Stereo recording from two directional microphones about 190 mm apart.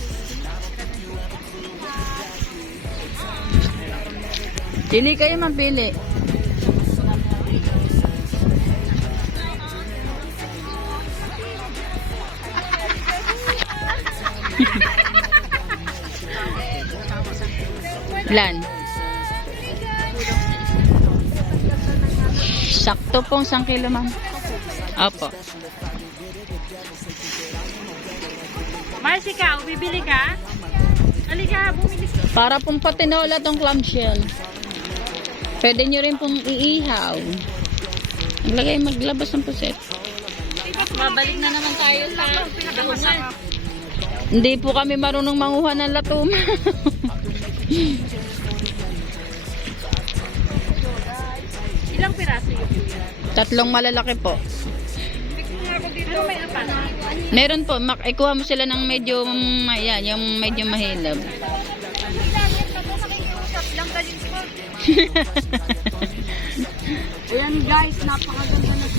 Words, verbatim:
Pili kayo, mapili. Lan. Sakto pong isang kilo, ma'am. Opo. Marcy ka, bibili ka? Halika, bumili ka. Para pong patinola tong clamshell. Pwede nyo rin pong iihaw. Maglagay, maglabas ng puset. Babalik na naman tayo sa latuman. Hindi po kami marunong manguha ng latuman. Ilang piraso yun? Tatlong malalaki po. Ano may apa? Meron po. Ikuha mo sila ng medyo, yan, yung medyo mahilab. Ayan guys, napakaganda na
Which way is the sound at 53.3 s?
20° left (ahead or behind).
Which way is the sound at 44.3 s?
Centre (ahead or behind).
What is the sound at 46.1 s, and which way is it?
Speech, 10° left (ahead or behind).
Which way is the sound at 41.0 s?
20° right (ahead or behind).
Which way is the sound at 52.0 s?
Centre (ahead or behind).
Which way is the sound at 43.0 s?
50° right (ahead or behind).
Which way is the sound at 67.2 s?
15° right (ahead or behind).